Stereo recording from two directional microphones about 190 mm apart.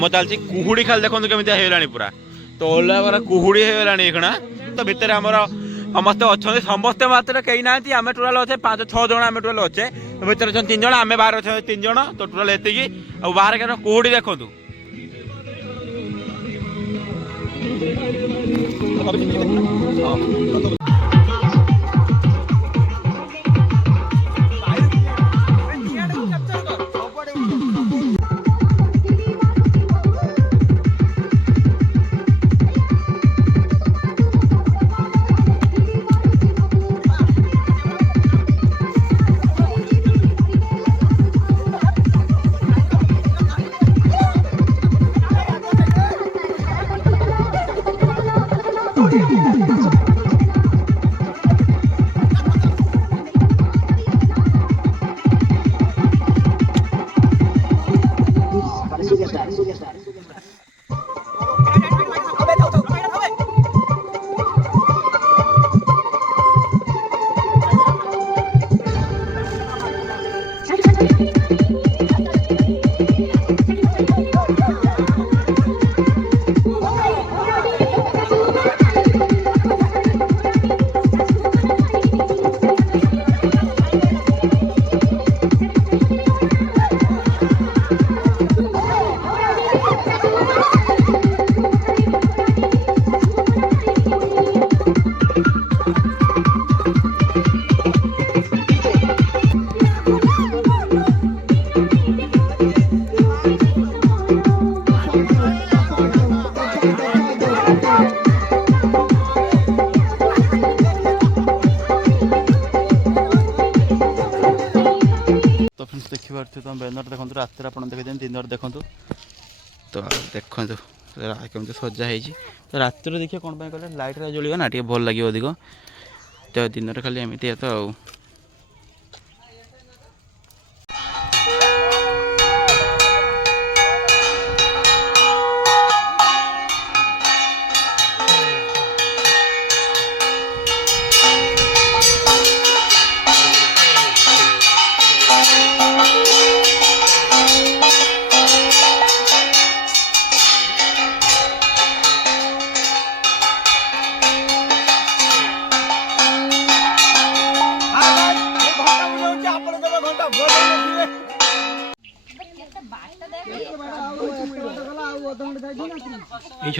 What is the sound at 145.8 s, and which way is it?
Music, 30° left (ahead or behind).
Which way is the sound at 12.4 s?
5° right (ahead or behind).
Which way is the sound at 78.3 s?
25° right (ahead or behind).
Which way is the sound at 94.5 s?
25° right (ahead or behind).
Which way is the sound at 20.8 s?
5° right (ahead or behind).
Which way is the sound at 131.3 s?
50° left (ahead or behind).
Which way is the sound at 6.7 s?
10° left (ahead or behind).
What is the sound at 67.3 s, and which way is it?
Music, 25° right (ahead or behind).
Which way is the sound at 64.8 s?
25° right (ahead or behind).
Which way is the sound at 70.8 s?
25° right (ahead or behind).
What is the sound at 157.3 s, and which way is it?
Music, 60° left (ahead or behind).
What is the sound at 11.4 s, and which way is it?
A man's voice, 20° right (ahead or behind).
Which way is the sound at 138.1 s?
55° left (ahead or behind).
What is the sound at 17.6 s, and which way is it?
Music, 35° left (ahead or behind).